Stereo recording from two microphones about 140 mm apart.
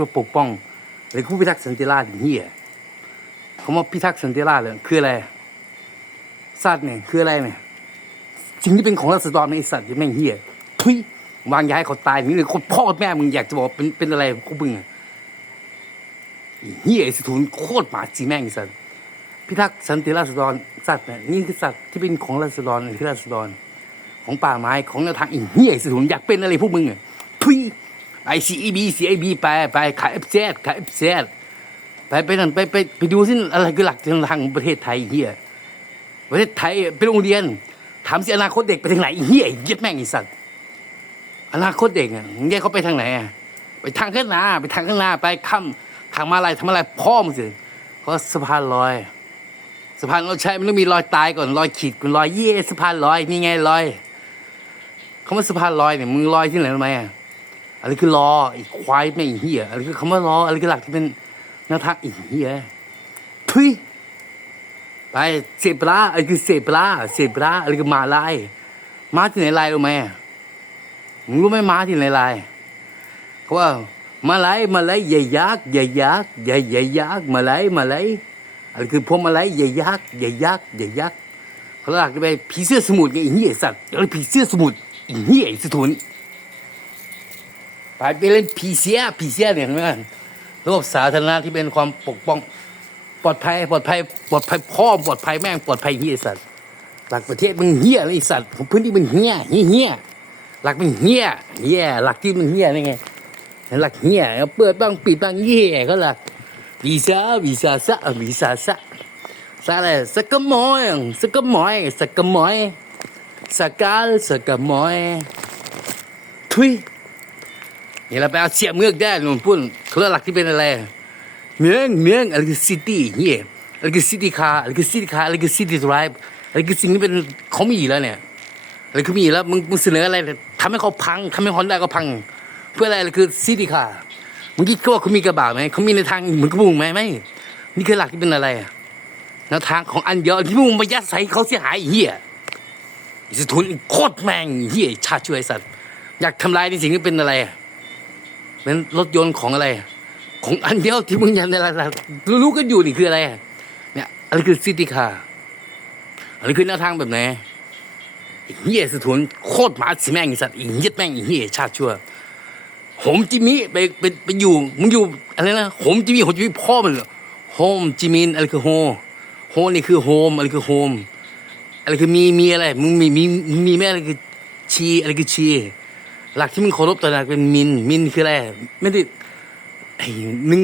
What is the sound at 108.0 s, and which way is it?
Speech, 15° right (ahead or behind).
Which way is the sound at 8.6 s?
30° right (ahead or behind).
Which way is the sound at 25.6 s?
20° right (ahead or behind).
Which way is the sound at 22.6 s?
15° right (ahead or behind).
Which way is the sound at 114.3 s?
30° right (ahead or behind).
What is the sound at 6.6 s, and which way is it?
Speech, 10° right (ahead or behind).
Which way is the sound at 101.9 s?
15° left (ahead or behind).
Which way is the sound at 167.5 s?
5° right (ahead or behind).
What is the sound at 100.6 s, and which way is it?
Speech, 5° right (ahead or behind).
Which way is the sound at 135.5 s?
5° left (ahead or behind).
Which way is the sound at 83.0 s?
20° right (ahead or behind).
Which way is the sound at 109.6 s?
25° right (ahead or behind).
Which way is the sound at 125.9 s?
10° right (ahead or behind).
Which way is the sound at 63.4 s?
20° right (ahead or behind).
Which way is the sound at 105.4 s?
50° right (ahead or behind).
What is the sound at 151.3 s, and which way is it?
Speech, 30° left (ahead or behind).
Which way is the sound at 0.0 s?
10° right (ahead or behind).